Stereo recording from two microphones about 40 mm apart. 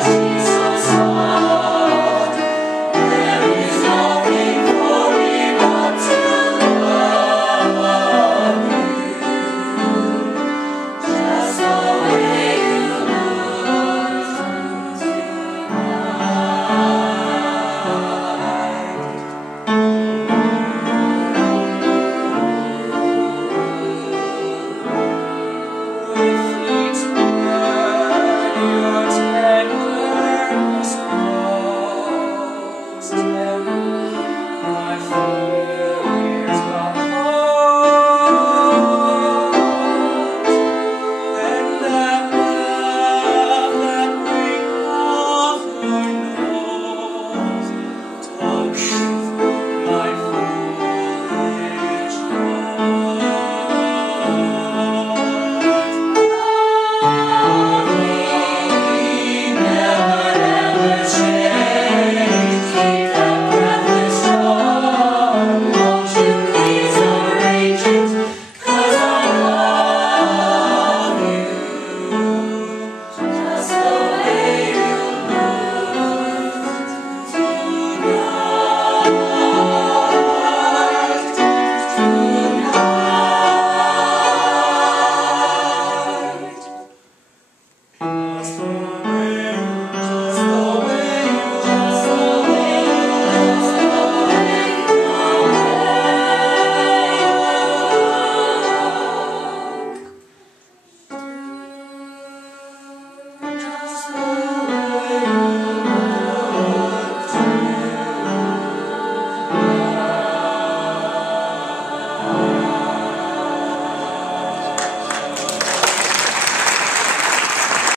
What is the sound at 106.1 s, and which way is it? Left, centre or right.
Music, centre.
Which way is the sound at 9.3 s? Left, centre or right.
Centre.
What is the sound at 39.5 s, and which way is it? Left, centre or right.
Music, left.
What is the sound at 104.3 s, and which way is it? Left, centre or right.
Music, centre.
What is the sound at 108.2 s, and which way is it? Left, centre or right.
Music, centre.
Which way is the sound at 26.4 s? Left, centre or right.
Centre.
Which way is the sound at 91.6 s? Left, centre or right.
Centre.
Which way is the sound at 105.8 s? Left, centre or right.
Centre.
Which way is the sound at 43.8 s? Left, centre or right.
Centre.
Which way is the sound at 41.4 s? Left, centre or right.
Centre.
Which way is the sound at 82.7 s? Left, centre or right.
Centre.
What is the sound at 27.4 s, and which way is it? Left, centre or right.
Music, centre.